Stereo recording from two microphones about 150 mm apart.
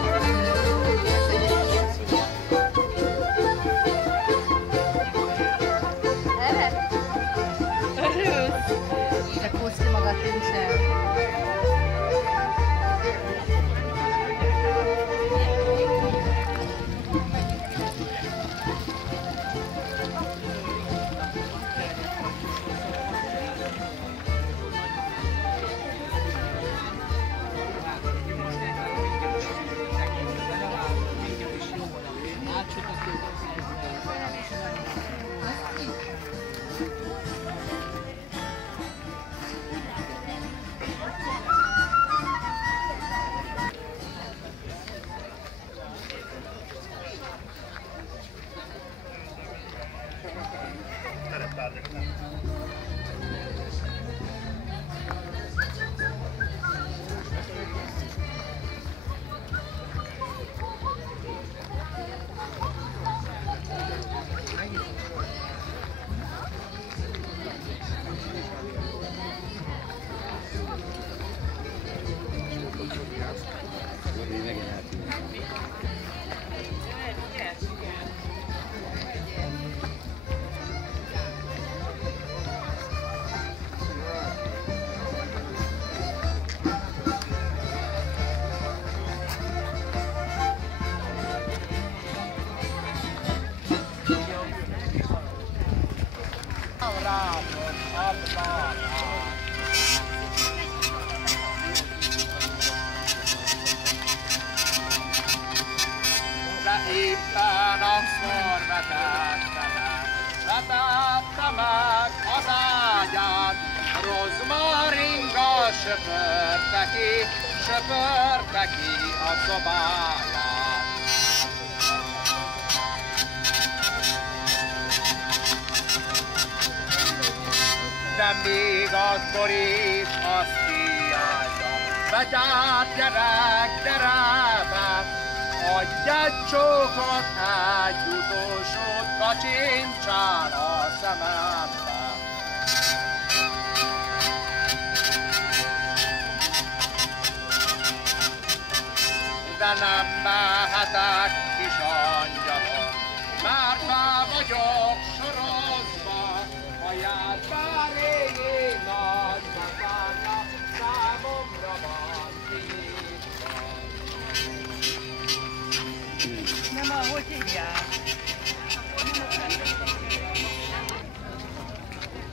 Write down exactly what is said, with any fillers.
Evet. Arıyoruz. Jacuzzi magari non c'è. Éppen asszor vetette meg, vetette meg az ágyát, rozmaringgal söpörte ki, söpörte ki a szobáját. De még akkor itt azt hiányza, betyárt gyerek, gyerebe, adj egy csókot, egy utolsót, kacsincsál a szemembe. De nem mehetek, kis angyalom, mert be vagyok sorozva, a járt bár régi nagy betárja, számomra van kinyitva. Nem, ahogy hívják?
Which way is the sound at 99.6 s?
20° right (ahead or behind).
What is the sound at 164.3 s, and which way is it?
Music, 45° left (ahead or behind).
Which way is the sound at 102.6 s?
20° right (ahead or behind).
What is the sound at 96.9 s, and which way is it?
Boat, 15° right (ahead or behind).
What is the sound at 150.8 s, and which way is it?
Music, centre (ahead or behind).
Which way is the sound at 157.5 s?
35° left (ahead or behind).